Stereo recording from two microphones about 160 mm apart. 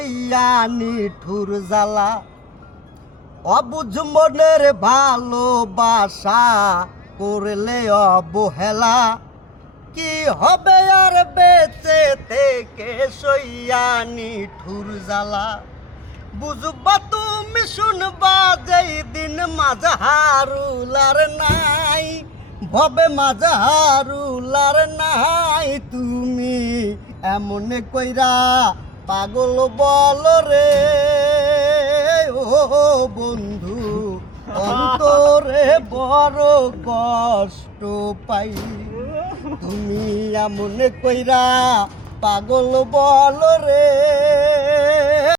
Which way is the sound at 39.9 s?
30° right (ahead or behind).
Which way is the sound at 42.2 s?
30° right (ahead or behind).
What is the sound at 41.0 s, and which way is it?
Speech, 50° right (ahead or behind).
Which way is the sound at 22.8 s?
30° right (ahead or behind).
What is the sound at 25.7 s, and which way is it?
Music, 25° right (ahead or behind).